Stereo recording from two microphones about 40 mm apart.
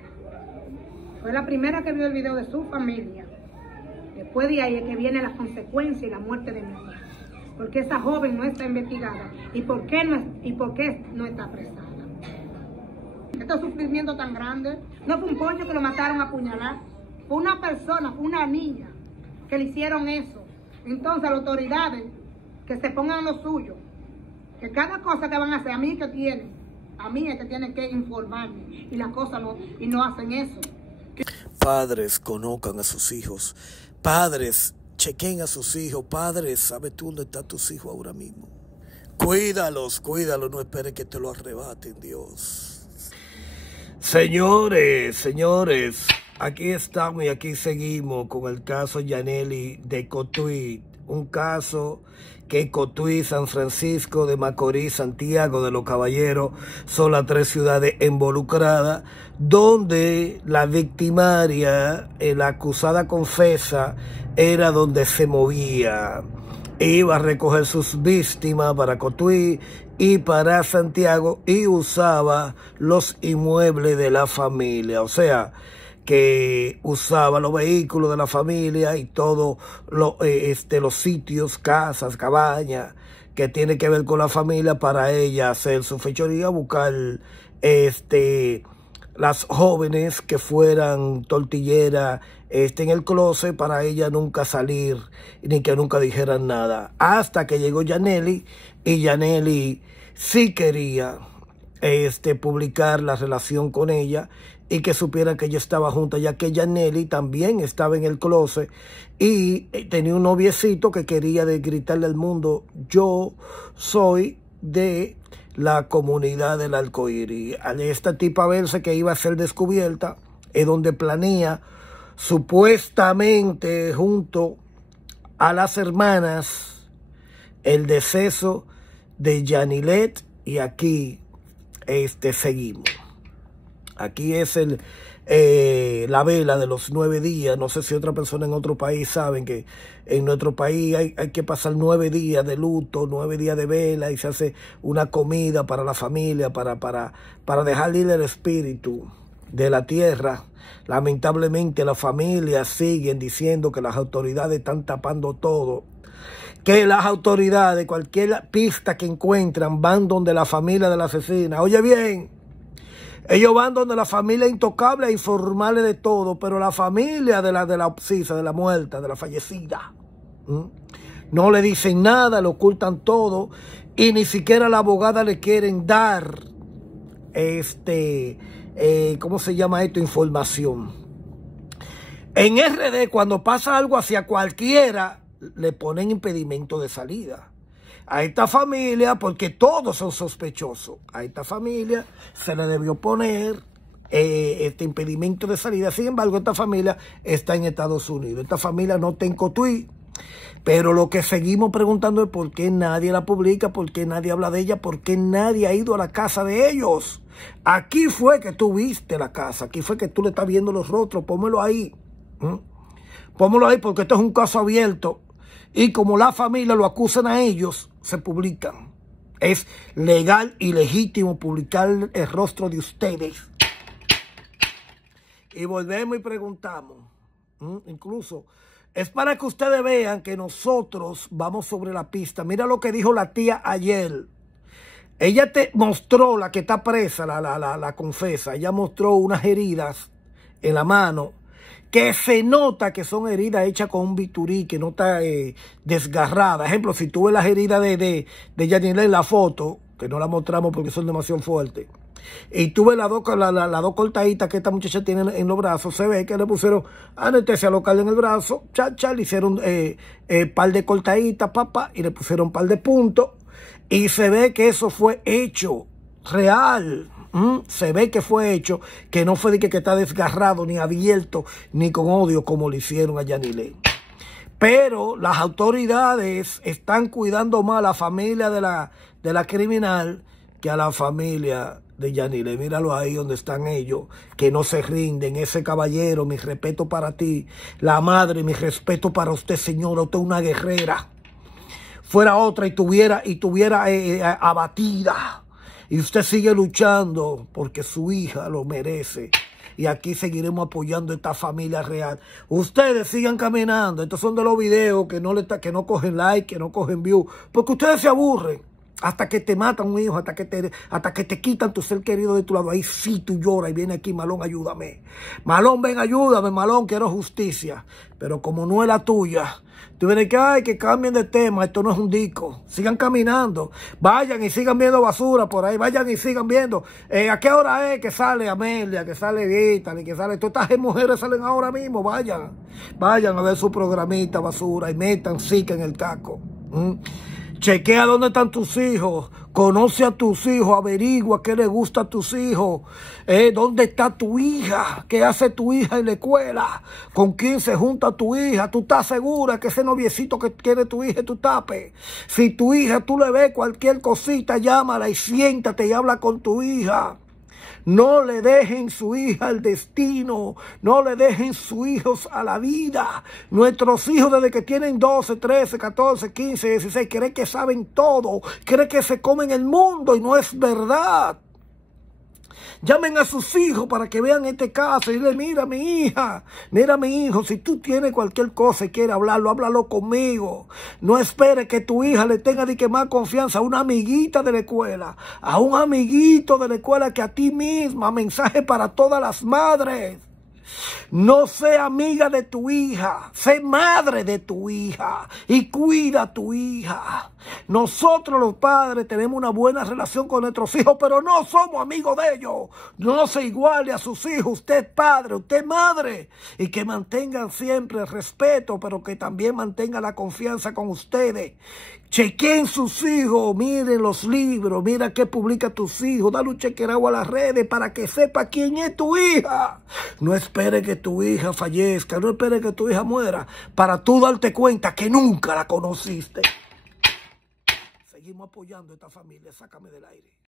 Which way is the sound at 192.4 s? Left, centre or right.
Right.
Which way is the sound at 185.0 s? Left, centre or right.
Right.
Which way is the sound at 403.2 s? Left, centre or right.
Centre.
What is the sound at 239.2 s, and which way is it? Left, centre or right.
A man's voice, right.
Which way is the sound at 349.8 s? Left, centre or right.
Right.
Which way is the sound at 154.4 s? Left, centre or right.
Right.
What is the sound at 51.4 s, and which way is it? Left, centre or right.
Speech, right.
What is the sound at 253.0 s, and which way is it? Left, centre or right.
A man's voice, right.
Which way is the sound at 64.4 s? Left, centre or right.
Right.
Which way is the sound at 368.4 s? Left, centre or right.
Centre.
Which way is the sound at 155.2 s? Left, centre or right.
Left.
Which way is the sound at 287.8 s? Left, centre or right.
Right.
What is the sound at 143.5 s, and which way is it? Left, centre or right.
Speech, right.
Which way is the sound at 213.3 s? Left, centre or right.
Centre.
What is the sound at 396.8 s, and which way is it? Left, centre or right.
A man's voice, centre.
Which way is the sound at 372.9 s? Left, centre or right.
Right.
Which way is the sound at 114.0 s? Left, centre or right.
Left.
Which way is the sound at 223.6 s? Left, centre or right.
Left.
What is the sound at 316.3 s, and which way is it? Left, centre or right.
A man's voice, centre.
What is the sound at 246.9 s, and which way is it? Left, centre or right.
A man's voice, right.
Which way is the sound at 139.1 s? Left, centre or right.
Right.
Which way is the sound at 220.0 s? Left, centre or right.
Centre.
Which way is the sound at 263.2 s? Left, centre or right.
Right.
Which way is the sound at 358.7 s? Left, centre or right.
Right.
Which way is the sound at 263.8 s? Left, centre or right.
Right.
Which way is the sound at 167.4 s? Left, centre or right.
Centre.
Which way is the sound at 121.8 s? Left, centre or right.
Right.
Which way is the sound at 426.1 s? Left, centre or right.
Left.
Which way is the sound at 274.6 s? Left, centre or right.
Right.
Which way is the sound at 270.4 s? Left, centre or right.
Right.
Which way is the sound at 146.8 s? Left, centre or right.
Centre.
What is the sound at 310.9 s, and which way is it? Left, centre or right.
A man's voice, right.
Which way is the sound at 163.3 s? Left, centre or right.
Right.